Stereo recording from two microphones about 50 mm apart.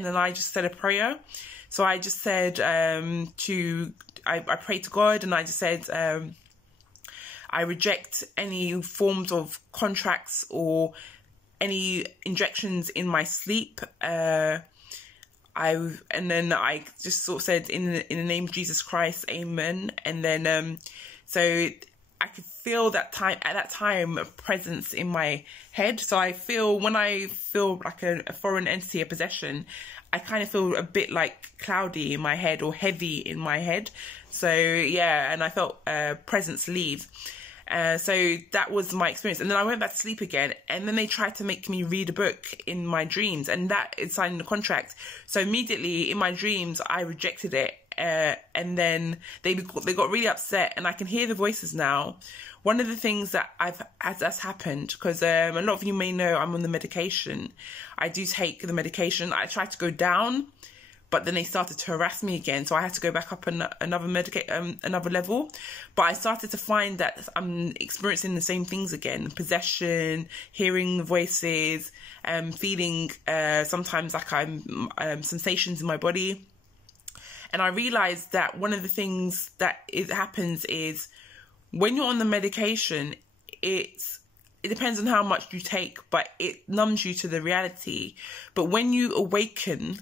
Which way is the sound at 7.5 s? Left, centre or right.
Right.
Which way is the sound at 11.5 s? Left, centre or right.
Right.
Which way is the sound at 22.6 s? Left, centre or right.
Right.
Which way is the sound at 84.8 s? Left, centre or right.
Right.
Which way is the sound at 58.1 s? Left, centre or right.
Right.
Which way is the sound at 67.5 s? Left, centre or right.
Right.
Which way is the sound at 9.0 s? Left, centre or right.
Right.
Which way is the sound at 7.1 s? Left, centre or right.
Right.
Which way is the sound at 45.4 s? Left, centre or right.
Right.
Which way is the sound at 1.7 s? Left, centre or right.
Right.